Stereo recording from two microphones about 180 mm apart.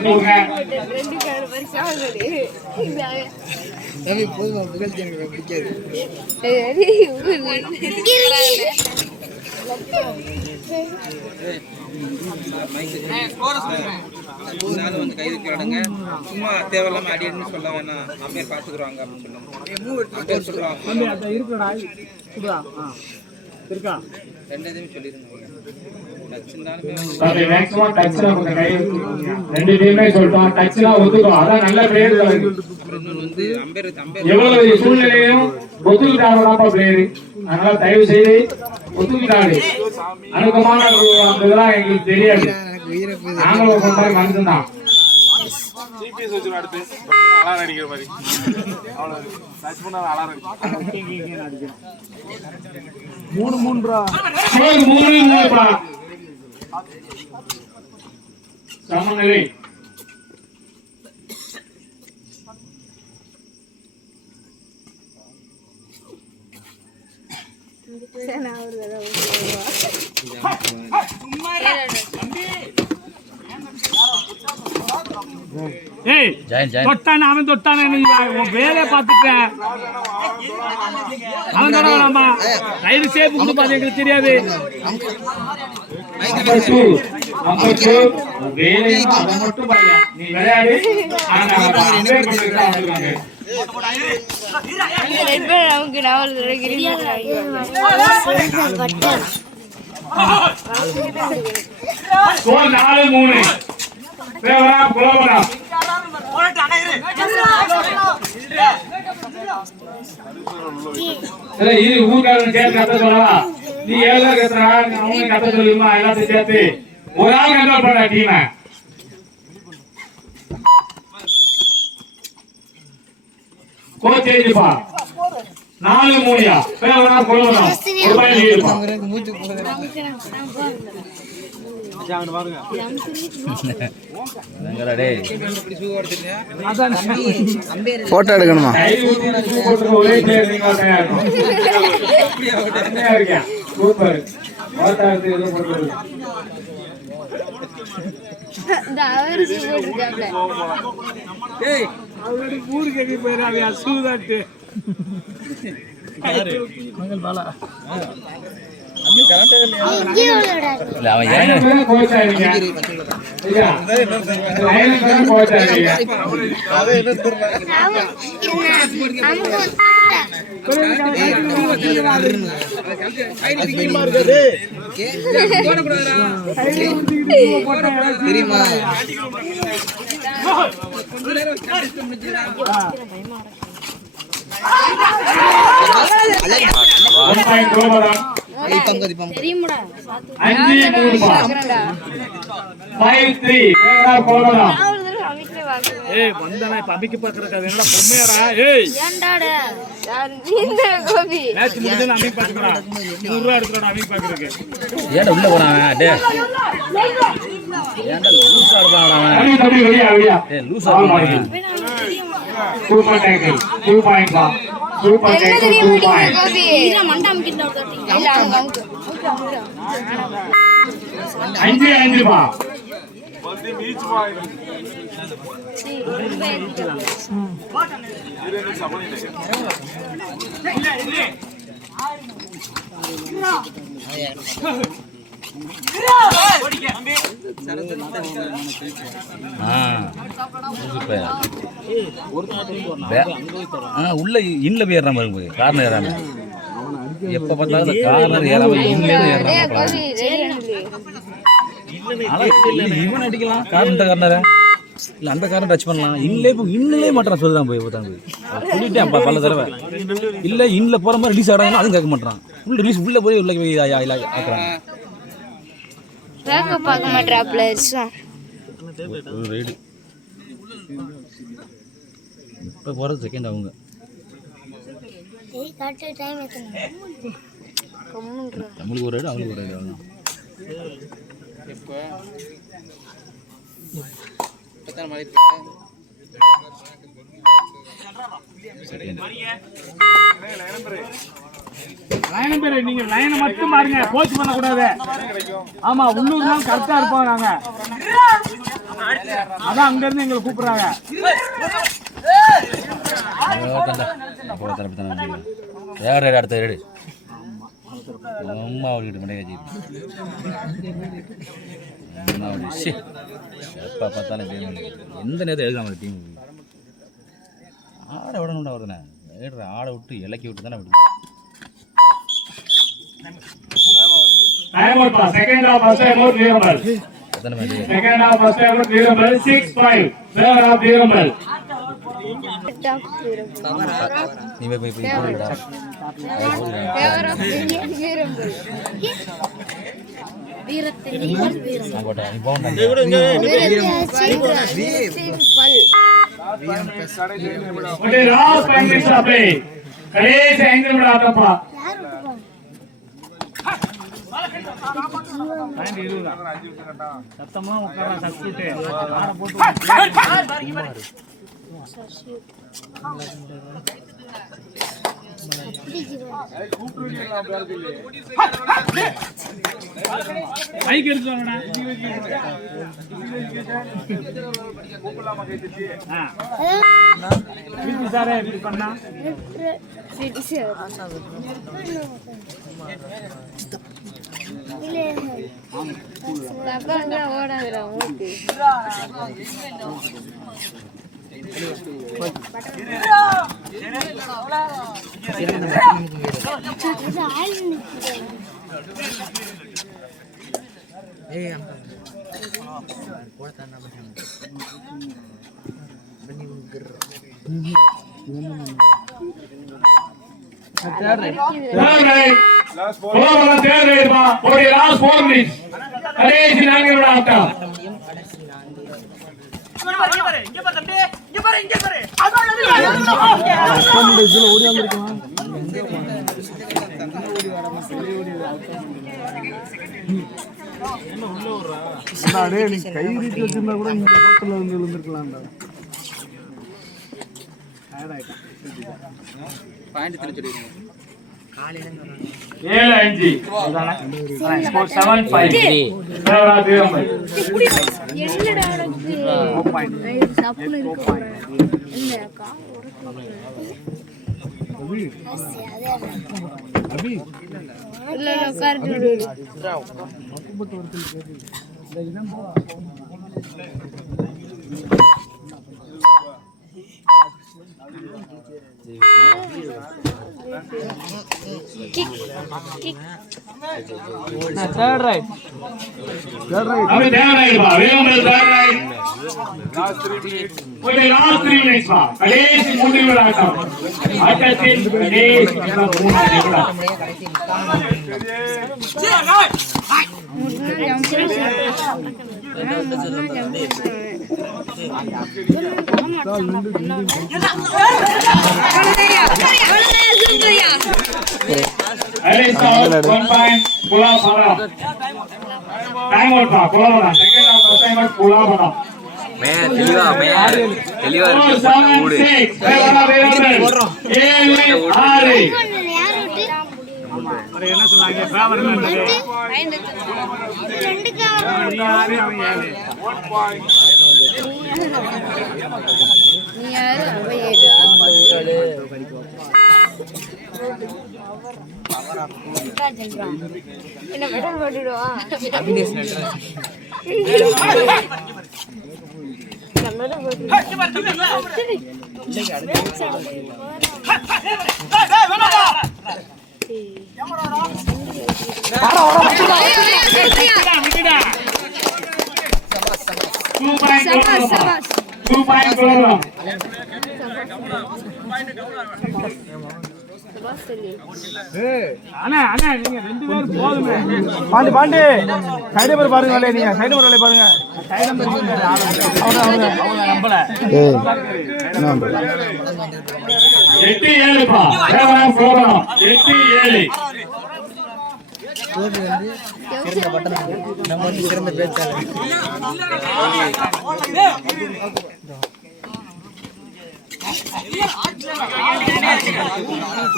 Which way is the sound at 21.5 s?
35° right (ahead or behind).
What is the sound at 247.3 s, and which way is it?
Speech, 45° left (ahead or behind).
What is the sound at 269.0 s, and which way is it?
Speech, 35° left (ahead or behind).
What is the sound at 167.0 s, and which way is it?
A man's voice, 65° left (ahead or behind).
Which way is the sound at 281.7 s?
65° right (ahead or behind).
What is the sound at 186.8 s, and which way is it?
Speech, 25° right (ahead or behind).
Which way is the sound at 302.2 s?
Centre (ahead or behind).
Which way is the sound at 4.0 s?
45° right (ahead or behind).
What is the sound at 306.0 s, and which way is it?
Speech, 50° left (ahead or behind).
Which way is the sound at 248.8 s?
60° right (ahead or behind).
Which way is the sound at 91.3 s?
40° right (ahead or behind).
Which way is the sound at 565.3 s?
5° right (ahead or behind).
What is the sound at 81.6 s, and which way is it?
A man's voice, 60° right (ahead or behind).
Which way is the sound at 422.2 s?
Centre (ahead or behind).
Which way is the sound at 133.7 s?
45° left (ahead or behind).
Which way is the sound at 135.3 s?
60° right (ahead or behind).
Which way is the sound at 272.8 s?
40° left (ahead or behind).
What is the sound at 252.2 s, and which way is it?
Speech, 45° left (ahead or behind).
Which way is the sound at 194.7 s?
40° right (ahead or behind).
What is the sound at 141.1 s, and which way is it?
Speech, 70° right (ahead or behind).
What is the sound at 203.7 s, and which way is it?
Speech, 60° right (ahead or behind).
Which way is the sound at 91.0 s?
20° right (ahead or behind).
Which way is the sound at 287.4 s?
50° right (ahead or behind).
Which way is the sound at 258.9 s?
35° left (ahead or behind).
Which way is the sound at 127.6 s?
40° right (ahead or behind).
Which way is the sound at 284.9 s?
65° right (ahead or behind).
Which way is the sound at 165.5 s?
60° right (ahead or behind).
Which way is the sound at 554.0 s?
60° right (ahead or behind).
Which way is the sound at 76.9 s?
55° right (ahead or behind).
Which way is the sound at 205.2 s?
45° left (ahead or behind).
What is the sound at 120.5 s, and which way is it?
Beep, 30° right (ahead or behind).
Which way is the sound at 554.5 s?
65° right (ahead or behind).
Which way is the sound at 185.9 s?
60° right (ahead or behind).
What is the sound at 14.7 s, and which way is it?
Speech, 60° right (ahead or behind).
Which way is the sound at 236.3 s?
30° right (ahead or behind).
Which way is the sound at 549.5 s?
50° right (ahead or behind).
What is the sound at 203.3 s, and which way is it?
Speech, 45° right (ahead or behind).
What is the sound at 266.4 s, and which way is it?
Speech, 25° right (ahead or behind).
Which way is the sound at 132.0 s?
15° right (ahead or behind).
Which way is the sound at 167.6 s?
55° right (ahead or behind).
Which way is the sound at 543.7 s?
5° right (ahead or behind).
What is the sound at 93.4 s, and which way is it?
A man's voice, 60° right (ahead or behind).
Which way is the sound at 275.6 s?
20° right (ahead or behind).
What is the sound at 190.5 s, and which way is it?
A man's voice, 70° right (ahead or behind).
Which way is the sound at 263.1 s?
50° left (ahead or behind).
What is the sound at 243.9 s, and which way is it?
Speech, 40° left (ahead or behind).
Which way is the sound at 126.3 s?
65° right (ahead or behind).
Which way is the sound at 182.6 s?
25° right (ahead or behind).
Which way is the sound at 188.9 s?
60° right (ahead or behind).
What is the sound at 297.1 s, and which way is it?
Speech, 20° right (ahead or behind).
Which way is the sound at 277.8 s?
40° right (ahead or behind).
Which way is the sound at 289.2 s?
45° right (ahead or behind).